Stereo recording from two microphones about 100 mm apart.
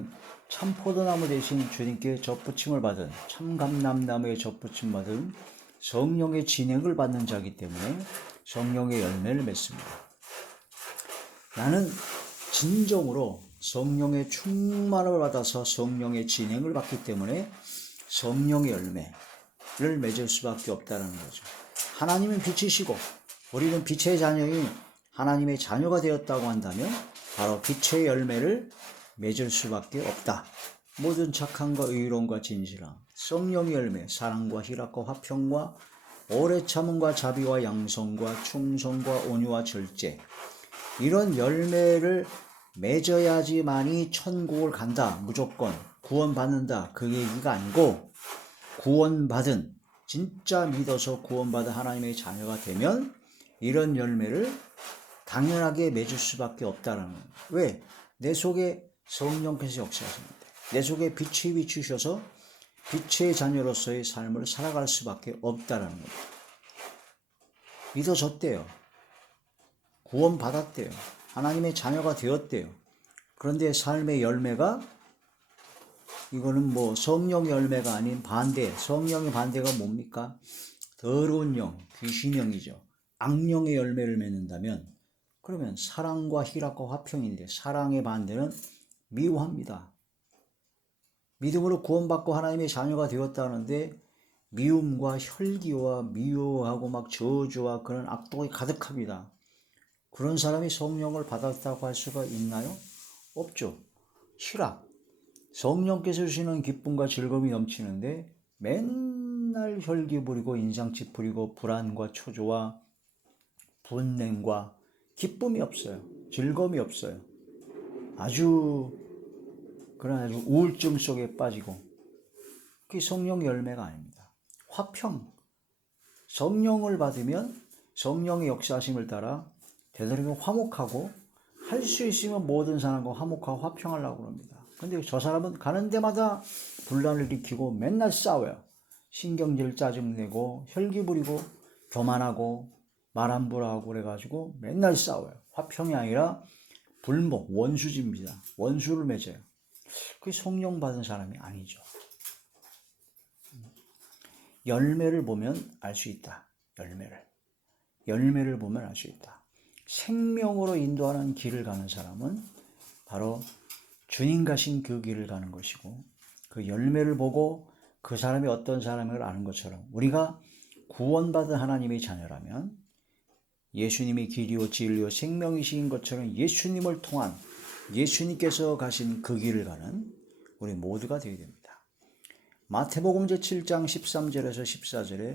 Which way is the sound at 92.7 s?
35° left (ahead or behind).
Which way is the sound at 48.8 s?
25° left (ahead or behind).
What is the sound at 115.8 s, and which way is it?
Speech, 20° left (ahead or behind).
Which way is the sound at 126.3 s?
20° left (ahead or behind).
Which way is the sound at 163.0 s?
20° left (ahead or behind).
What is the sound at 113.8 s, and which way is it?
Speech, 20° left (ahead or behind).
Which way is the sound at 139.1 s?
15° left (ahead or behind).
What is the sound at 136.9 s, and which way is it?
Speech, 15° left (ahead or behind).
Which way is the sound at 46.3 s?
40° left (ahead or behind).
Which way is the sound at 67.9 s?
40° left (ahead or behind).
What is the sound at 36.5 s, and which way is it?
Speech, 35° left (ahead or behind).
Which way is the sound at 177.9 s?
30° left (ahead or behind).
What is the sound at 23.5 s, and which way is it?
Speech, 35° left (ahead or behind).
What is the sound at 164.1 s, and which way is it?
Speech, 20° left (ahead or behind).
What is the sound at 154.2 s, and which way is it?
Speech, 15° left (ahead or behind).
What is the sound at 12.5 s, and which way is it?
Speech, 50° left (ahead or behind).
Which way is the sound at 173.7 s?
10° left (ahead or behind).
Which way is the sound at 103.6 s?
Centre (ahead or behind).